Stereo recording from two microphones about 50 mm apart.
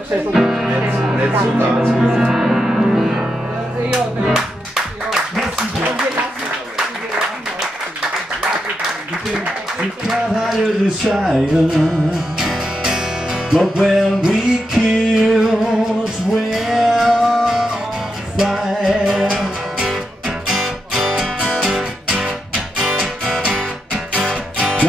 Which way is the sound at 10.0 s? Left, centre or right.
Centre.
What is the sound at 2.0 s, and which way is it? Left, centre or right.
Music, centre.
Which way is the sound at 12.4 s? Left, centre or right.
Centre.